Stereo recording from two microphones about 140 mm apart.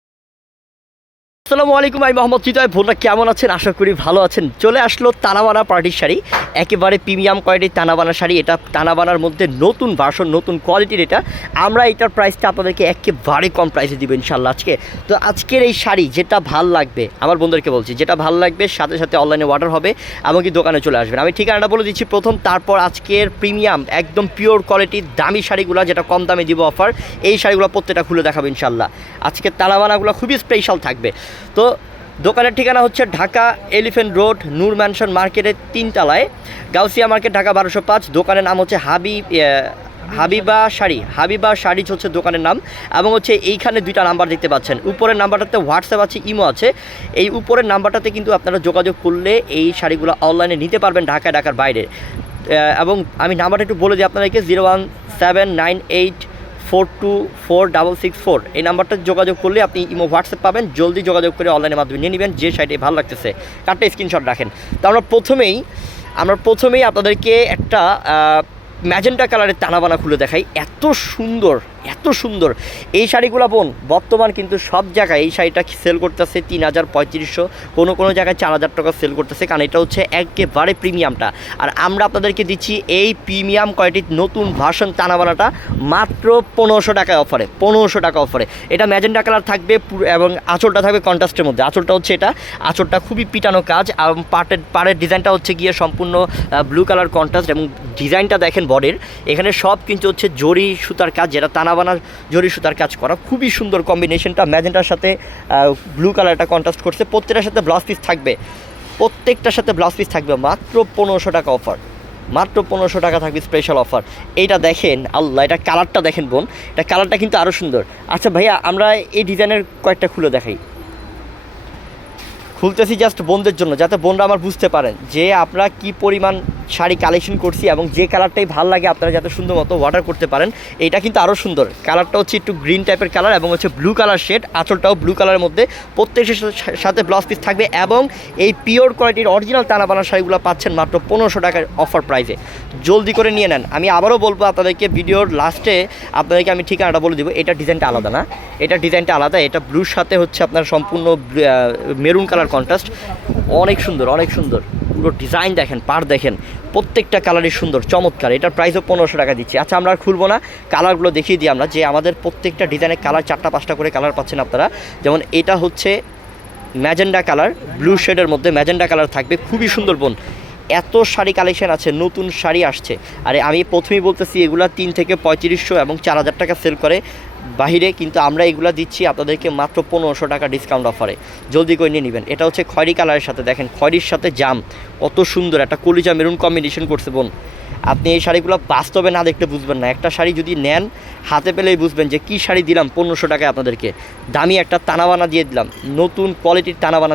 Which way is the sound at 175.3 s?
Centre (ahead or behind).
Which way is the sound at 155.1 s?
5° left (ahead or behind).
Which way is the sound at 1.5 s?
5° left (ahead or behind).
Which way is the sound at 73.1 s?
10° right (ahead or behind).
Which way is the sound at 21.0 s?
5° right (ahead or behind).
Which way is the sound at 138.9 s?
20° right (ahead or behind).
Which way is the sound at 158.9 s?
15° right (ahead or behind).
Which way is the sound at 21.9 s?
Centre (ahead or behind).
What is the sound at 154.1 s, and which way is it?
Speech, 25° left (ahead or behind).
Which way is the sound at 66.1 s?
Centre (ahead or behind).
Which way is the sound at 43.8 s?
5° left (ahead or behind).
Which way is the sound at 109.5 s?
5° left (ahead or behind).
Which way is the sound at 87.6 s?
Centre (ahead or behind).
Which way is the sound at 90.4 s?
Centre (ahead or behind).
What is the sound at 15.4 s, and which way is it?
Speech, 5° left (ahead or behind).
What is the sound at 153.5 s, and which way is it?
Speech, 5° left (ahead or behind).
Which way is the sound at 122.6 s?
5° right (ahead or behind).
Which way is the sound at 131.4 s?
5° right (ahead or behind).